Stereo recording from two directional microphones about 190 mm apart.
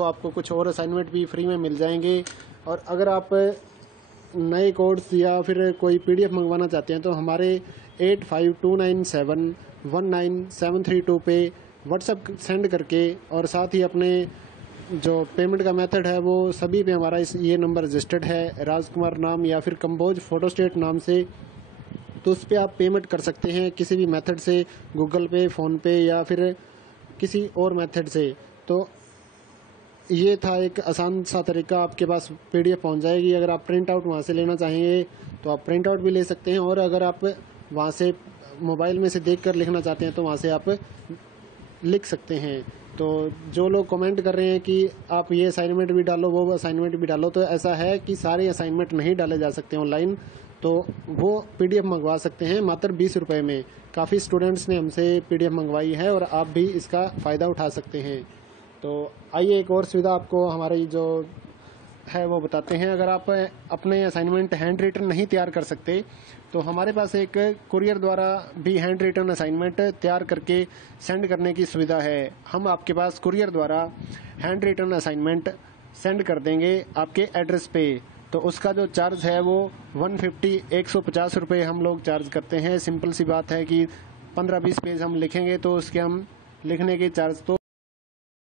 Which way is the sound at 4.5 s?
40° right (ahead or behind).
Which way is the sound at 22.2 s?
40° right (ahead or behind).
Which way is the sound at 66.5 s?
50° right (ahead or behind).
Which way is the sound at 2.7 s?
15° right (ahead or behind).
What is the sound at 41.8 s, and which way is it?
A man's voice, 45° right (ahead or behind).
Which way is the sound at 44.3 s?
40° right (ahead or behind).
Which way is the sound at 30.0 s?
45° right (ahead or behind).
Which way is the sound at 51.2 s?
45° right (ahead or behind).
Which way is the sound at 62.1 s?
45° right (ahead or behind).